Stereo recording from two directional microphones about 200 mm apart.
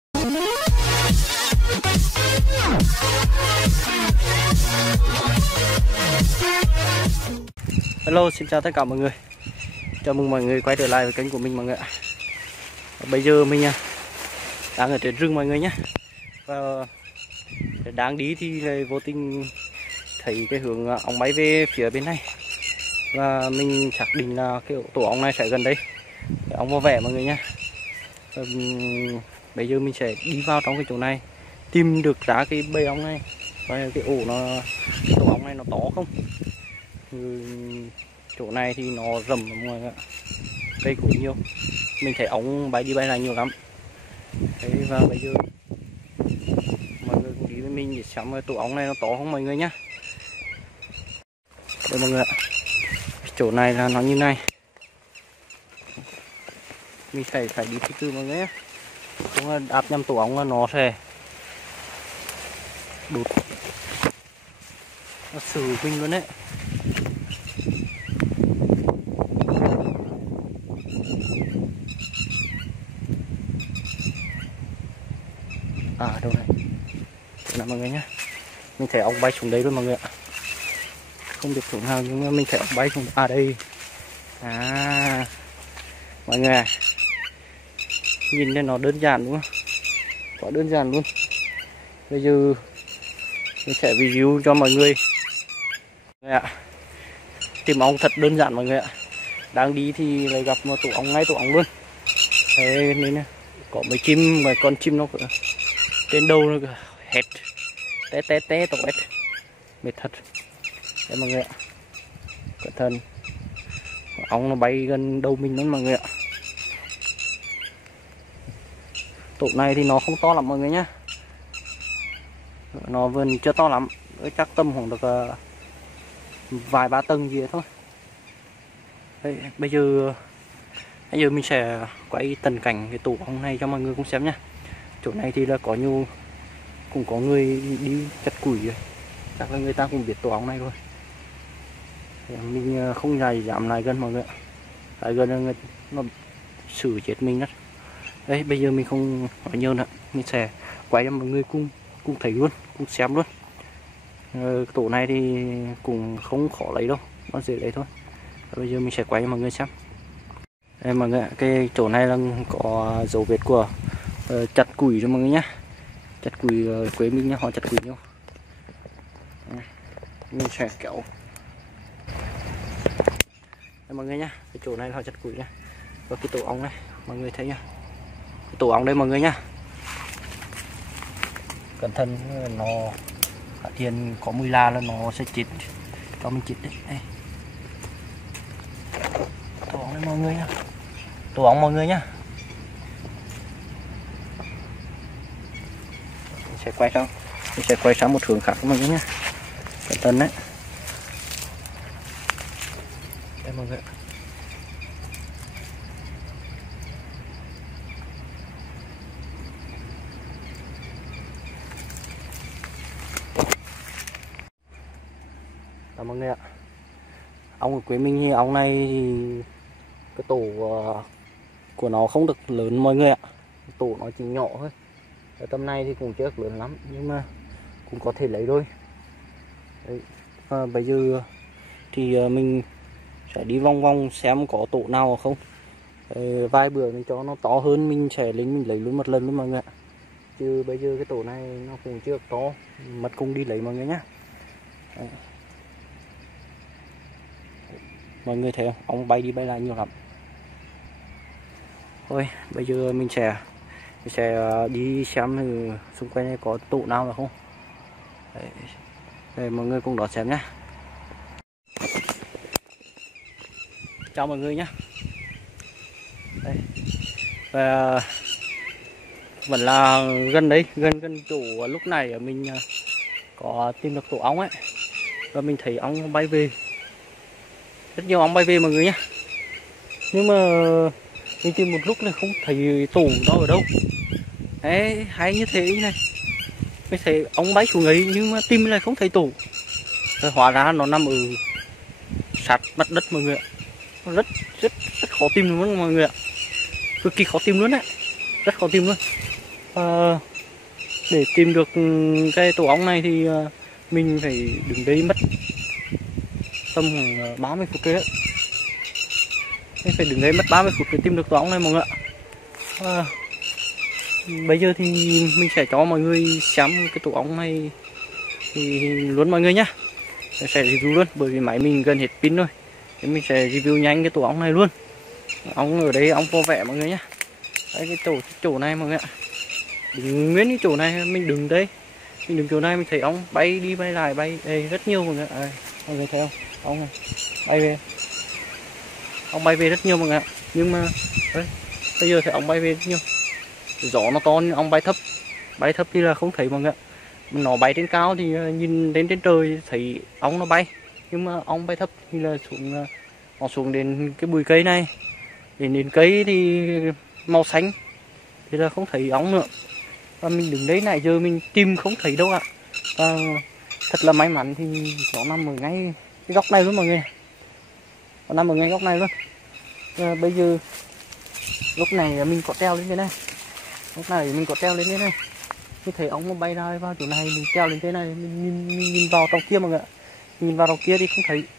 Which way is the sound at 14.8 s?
Centre (ahead or behind).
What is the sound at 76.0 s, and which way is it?
Speech, 15° left (ahead or behind).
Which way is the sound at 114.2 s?
Centre (ahead or behind).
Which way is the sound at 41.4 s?
50° left (ahead or behind).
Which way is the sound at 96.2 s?
Centre (ahead or behind).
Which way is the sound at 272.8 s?
30° right (ahead or behind).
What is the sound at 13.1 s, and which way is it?
Speech, 5° left (ahead or behind).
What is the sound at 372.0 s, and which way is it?
Speech, 15° right (ahead or behind).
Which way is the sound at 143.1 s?
10° left (ahead or behind).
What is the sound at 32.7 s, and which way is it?
Speech, 15° left (ahead or behind).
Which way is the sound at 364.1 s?
10° right (ahead or behind).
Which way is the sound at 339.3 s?
5° right (ahead or behind).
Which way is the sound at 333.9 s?
5° right (ahead or behind).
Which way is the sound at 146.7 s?
5° left (ahead or behind).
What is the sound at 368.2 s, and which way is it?
Speech, 20° right (ahead or behind).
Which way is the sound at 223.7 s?
15° right (ahead or behind).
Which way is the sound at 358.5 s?
5° right (ahead or behind).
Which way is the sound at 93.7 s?
15° left (ahead or behind).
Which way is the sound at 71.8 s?
25° right (ahead or behind).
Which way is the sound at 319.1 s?
Centre (ahead or behind).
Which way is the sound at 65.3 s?
5° left (ahead or behind).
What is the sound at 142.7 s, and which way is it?
Speech, 10° left (ahead or behind).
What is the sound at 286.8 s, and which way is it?
Speech, centre (ahead or behind).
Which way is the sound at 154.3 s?
5° left (ahead or behind).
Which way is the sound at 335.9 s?
30° right (ahead or behind).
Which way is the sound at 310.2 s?
5° left (ahead or behind).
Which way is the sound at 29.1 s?
5° left (ahead or behind).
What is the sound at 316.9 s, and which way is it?
Speech, centre (ahead or behind).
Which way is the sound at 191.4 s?
Centre (ahead or behind).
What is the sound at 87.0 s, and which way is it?
Squawk, 5° right (ahead or behind).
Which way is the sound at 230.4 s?
15° right (ahead or behind).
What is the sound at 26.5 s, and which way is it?
Speech, 5° right (ahead or behind).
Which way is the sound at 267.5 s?
Centre (ahead or behind).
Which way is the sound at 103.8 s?
5° right (ahead or behind).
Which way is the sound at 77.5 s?
10° left (ahead or behind).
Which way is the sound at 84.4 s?
10° left (ahead or behind).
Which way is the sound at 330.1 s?
Centre (ahead or behind).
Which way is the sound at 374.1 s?
15° right (ahead or behind).